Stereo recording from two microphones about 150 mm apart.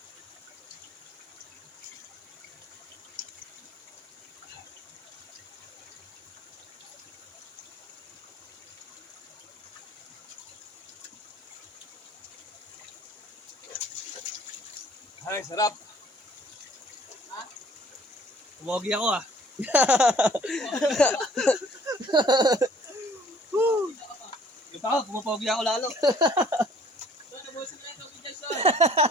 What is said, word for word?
Ay, sarap. Ha? Wagi ako ah. Yung pa ako, pumapogi ako lalo.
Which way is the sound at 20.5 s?
Centre (ahead or behind).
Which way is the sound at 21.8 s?
25° right (ahead or behind).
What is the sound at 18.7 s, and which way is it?
Speech, 5° right (ahead or behind).